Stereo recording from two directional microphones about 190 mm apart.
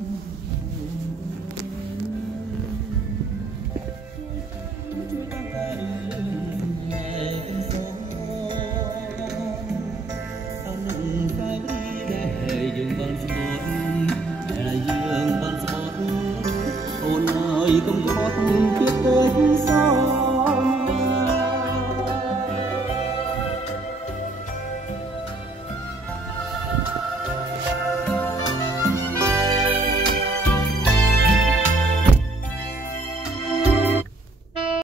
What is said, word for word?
Không có biết tới sao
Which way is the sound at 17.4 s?
5° right (ahead or behind).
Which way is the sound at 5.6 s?
10° right (ahead or behind).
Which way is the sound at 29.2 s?
20° right (ahead or behind).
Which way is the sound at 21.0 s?
20° right (ahead or behind).